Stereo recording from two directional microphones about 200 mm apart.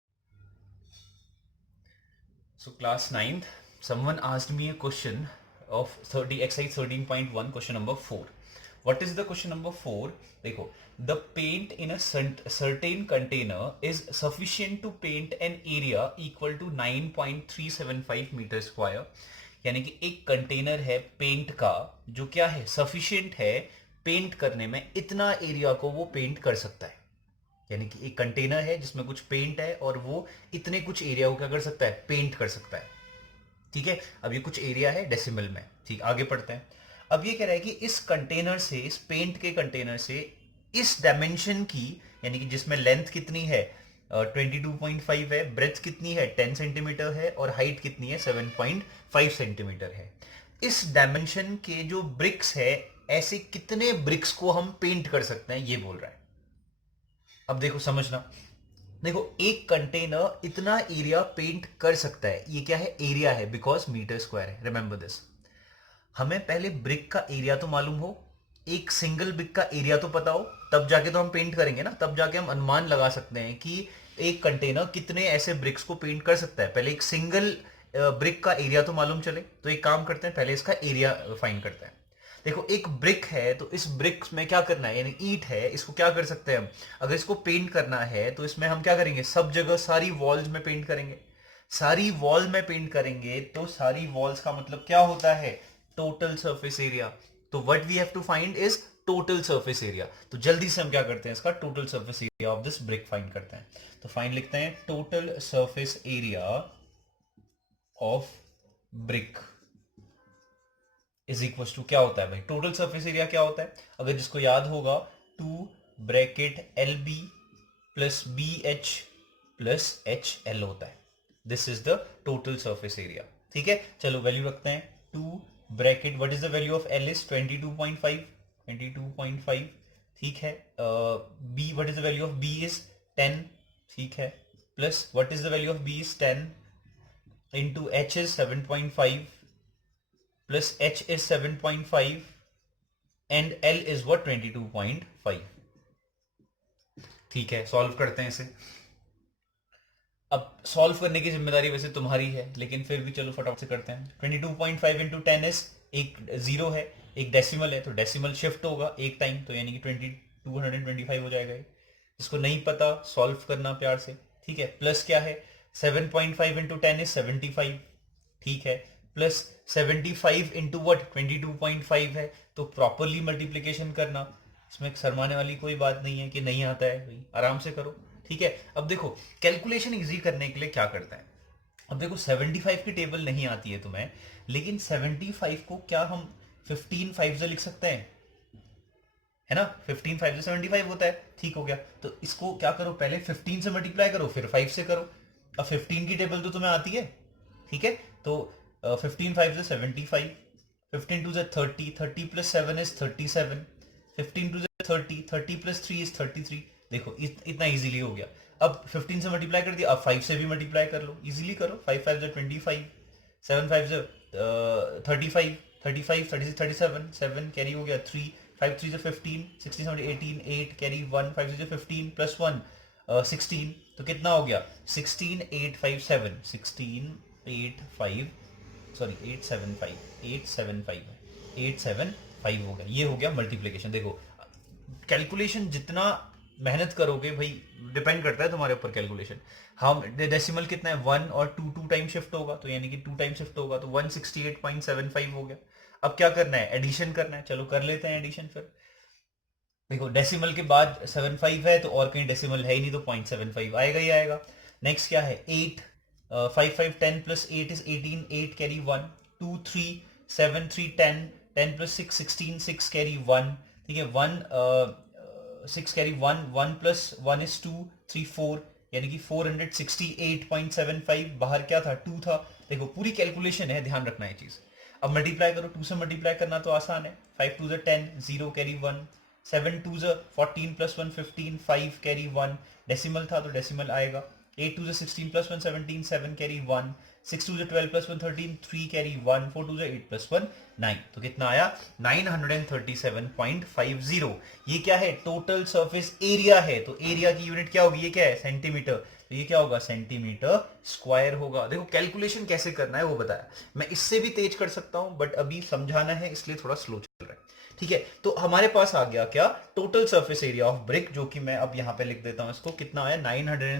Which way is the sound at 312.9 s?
25° left (ahead or behind).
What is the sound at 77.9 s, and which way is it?
Speech, 15° left (ahead or behind).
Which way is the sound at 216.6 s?
30° left (ahead or behind).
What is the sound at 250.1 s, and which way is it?
A man's voice, 25° left (ahead or behind).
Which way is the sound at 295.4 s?
30° left (ahead or behind).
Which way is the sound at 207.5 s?
30° left (ahead or behind).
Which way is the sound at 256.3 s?
30° left (ahead or behind).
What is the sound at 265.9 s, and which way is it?
A man's voice, 30° left (ahead or behind).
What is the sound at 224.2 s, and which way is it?
Speech, 30° left (ahead or behind).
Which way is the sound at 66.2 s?
15° left (ahead or behind).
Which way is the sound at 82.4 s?
20° left (ahead or behind).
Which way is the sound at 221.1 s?
25° left (ahead or behind).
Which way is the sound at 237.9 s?
20° left (ahead or behind).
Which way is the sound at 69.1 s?
15° left (ahead or behind).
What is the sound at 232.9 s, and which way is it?
Speech, 30° left (ahead or behind).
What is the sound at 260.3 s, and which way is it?
A man's voice, 30° left (ahead or behind).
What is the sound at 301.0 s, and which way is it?
Speech, 25° left (ahead or behind).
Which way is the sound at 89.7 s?
20° left (ahead or behind).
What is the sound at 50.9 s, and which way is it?
Speech, 20° left (ahead or behind).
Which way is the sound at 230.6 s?
25° left (ahead or behind).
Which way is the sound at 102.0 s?
30° left (ahead or behind).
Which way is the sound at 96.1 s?
20° left (ahead or behind).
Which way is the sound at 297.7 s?
20° left (ahead or behind).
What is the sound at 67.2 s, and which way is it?
Speech, 10° left (ahead or behind).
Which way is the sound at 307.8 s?
25° left (ahead or behind).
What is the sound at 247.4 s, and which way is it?
A man's voice, 30° left (ahead or behind).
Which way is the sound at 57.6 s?
25° left (ahead or behind).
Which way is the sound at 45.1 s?
20° left (ahead or behind).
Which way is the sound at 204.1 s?
25° left (ahead or behind).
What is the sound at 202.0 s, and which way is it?
Speech, 30° left (ahead or behind).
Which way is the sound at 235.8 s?
30° left (ahead or behind).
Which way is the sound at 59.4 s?
25° left (ahead or behind).